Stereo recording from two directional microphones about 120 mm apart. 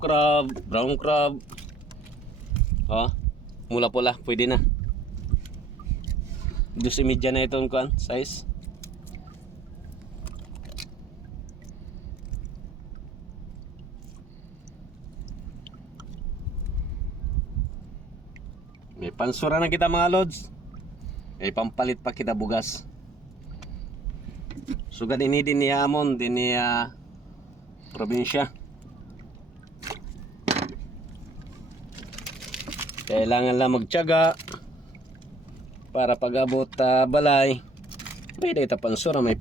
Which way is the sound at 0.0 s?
55° left (ahead or behind).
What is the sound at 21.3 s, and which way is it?
Speech, 30° left (ahead or behind).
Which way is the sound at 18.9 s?
10° left (ahead or behind).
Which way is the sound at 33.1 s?
55° left (ahead or behind).